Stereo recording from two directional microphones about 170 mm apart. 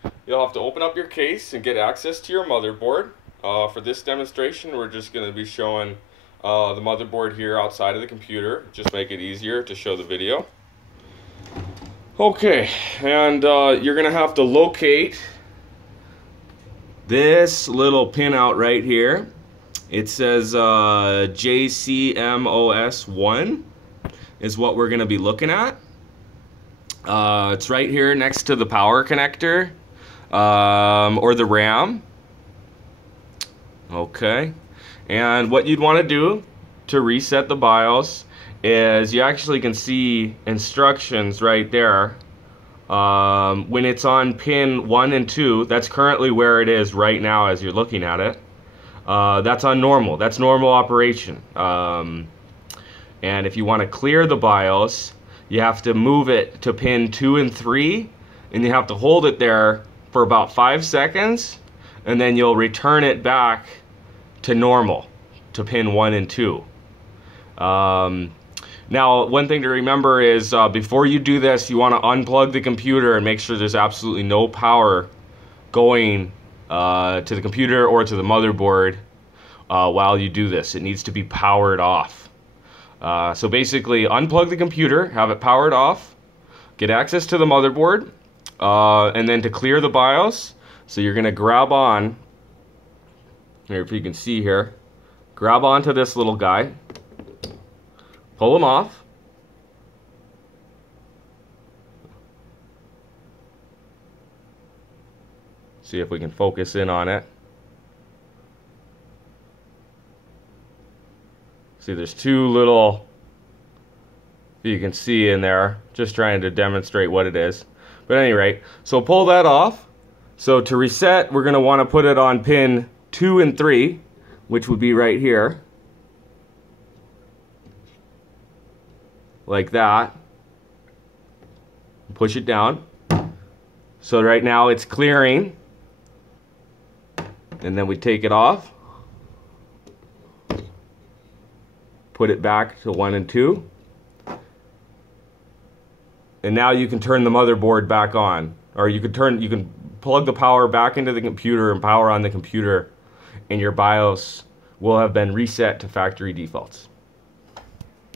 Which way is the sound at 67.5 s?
5° right (ahead or behind).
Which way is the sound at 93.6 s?
5° right (ahead or behind).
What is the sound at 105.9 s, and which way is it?
Speech, 5° right (ahead or behind).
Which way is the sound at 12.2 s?
5° left (ahead or behind).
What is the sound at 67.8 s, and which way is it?
Speech, 5° right (ahead or behind).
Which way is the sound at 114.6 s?
10° right (ahead or behind).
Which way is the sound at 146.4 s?
15° right (ahead or behind).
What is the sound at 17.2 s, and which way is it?
Speech, 15° right (ahead or behind).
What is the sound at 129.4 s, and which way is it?
Speech, centre (ahead or behind).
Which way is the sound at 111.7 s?
10° right (ahead or behind).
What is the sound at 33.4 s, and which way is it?
Speech, centre (ahead or behind).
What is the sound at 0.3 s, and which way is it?
Speech, 45° left (ahead or behind).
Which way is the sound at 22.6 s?
25° right (ahead or behind).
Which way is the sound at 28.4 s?
5° left (ahead or behind).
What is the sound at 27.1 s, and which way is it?
Speech, 20° right (ahead or behind).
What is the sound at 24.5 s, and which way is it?
Speech, 30° right (ahead or behind).